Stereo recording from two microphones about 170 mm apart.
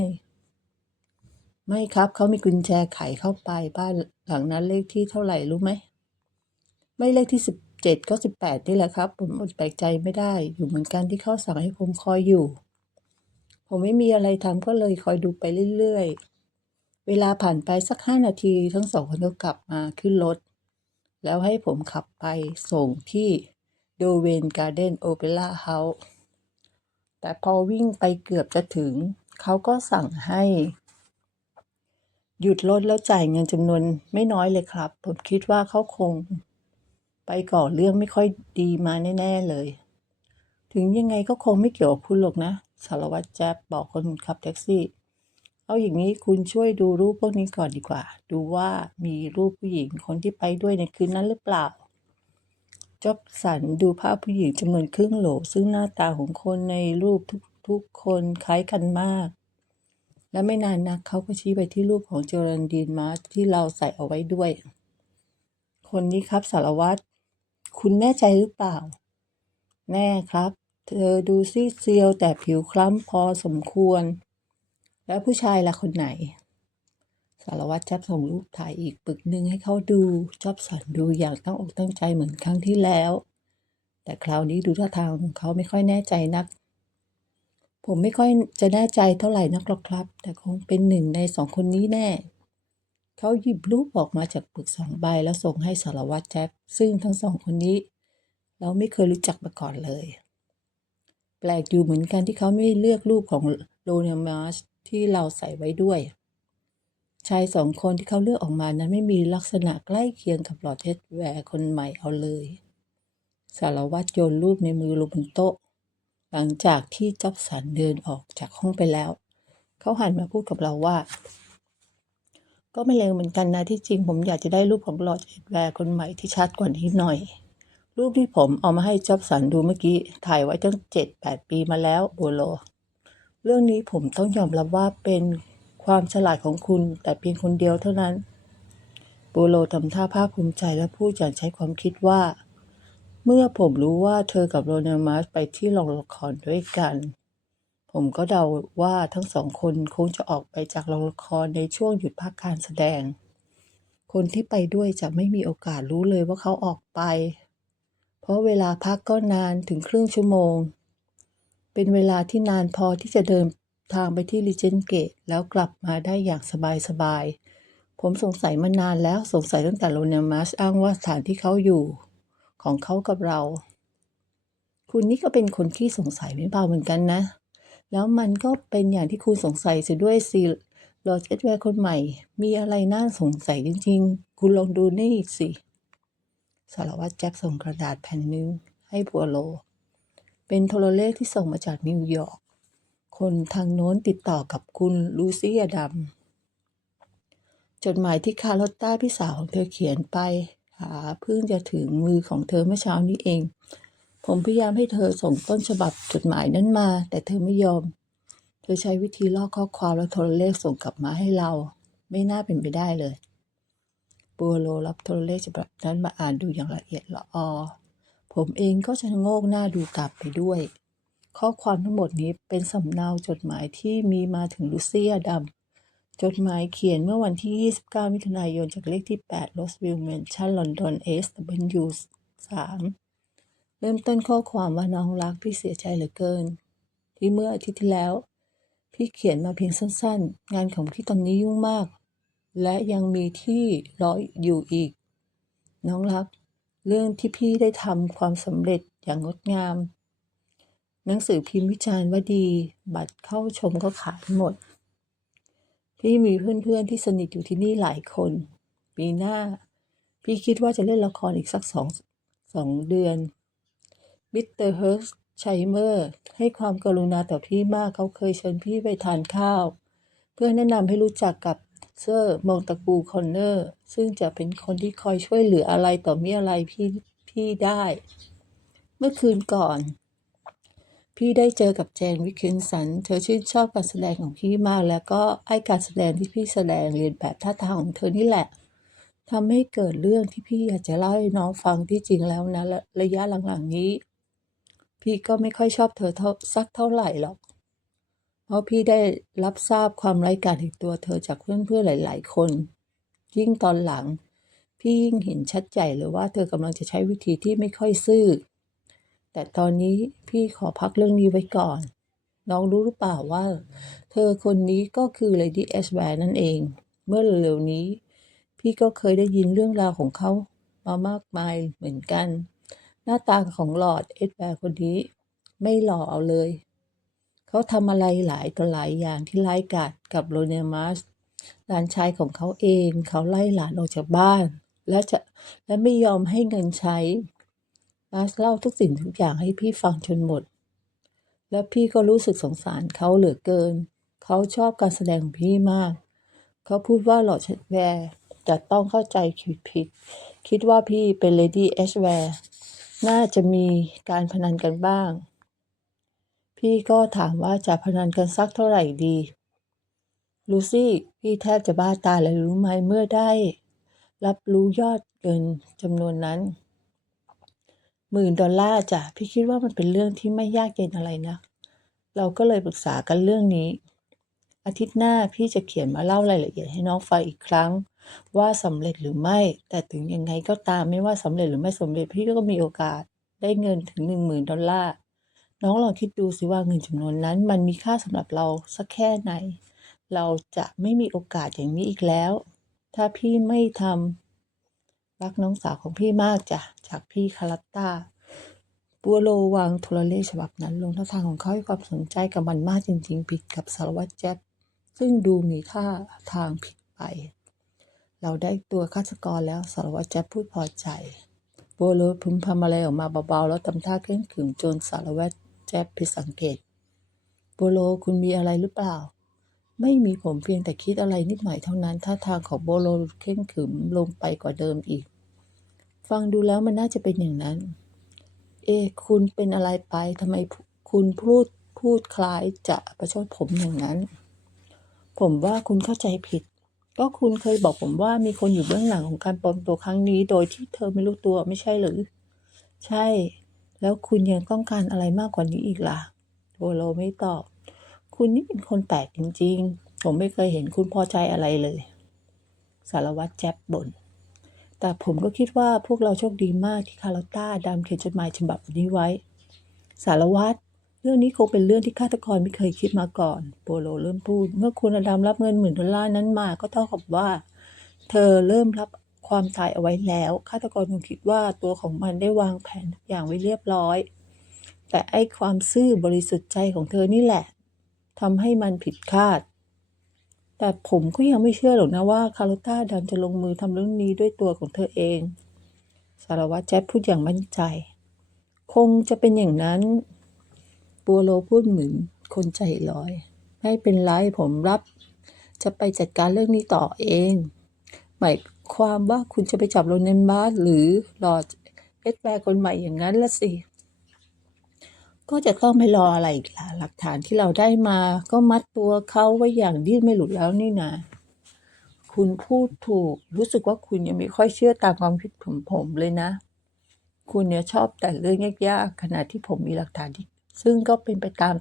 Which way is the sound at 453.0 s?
55° left (ahead or behind).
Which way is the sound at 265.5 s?
25° left (ahead or behind).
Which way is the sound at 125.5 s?
40° left (ahead or behind).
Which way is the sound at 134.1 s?
15° left (ahead or behind).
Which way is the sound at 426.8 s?
20° left (ahead or behind).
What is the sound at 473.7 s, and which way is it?
Speech, 15° left (ahead or behind).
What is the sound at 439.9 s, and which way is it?
Speech, 40° left (ahead or behind).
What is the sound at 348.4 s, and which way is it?
Speech, 40° left (ahead or behind).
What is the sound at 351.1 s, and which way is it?
Speech, 30° left (ahead or behind).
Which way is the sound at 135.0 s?
40° left (ahead or behind).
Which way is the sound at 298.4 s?
25° left (ahead or behind).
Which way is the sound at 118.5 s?
25° left (ahead or behind).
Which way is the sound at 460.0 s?
20° right (ahead or behind).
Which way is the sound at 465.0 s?
15° left (ahead or behind).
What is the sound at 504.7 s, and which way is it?
A woman's voice, 25° left (ahead or behind).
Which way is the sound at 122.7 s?
40° left (ahead or behind).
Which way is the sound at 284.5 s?
25° left (ahead or behind).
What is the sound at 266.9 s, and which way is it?
Speech, 45° left (ahead or behind).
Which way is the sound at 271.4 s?
20° left (ahead or behind).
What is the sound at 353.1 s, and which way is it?
Speech, 40° left (ahead or behind).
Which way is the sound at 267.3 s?
25° left (ahead or behind).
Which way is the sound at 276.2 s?
20° left (ahead or behind).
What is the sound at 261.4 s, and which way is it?
Speech, 20° left (ahead or behind).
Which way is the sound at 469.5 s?
15° left (ahead or behind).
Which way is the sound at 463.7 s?
60° left (ahead or behind).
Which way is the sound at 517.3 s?
40° left (ahead or behind).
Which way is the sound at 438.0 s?
45° left (ahead or behind).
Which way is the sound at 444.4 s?
15° left (ahead or behind).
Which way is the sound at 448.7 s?
15° left (ahead or behind).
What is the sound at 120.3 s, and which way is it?
Speech, 30° left (ahead or behind).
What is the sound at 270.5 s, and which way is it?
Speech, 50° left (ahead or behind).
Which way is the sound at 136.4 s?
15° left (ahead or behind).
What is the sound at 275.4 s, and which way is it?
Speech, 55° left (ahead or behind).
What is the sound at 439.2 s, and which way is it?
Speech, 15° left (ahead or behind).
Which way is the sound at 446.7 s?
15° left (ahead or behind).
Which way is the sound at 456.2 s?
15° left (ahead or behind).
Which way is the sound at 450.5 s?
15° left (ahead or behind).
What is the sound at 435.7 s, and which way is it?
Speech, 35° left (ahead or behind).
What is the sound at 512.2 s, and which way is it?
Speech, 35° left (ahead or behind).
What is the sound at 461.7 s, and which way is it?
Speech, 15° left (ahead or behind).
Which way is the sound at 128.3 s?
15° left (ahead or behind).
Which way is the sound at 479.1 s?
15° left (ahead or behind).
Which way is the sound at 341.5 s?
25° left (ahead or behind).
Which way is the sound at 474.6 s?
15° left (ahead or behind).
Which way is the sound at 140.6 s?
15° left (ahead or behind).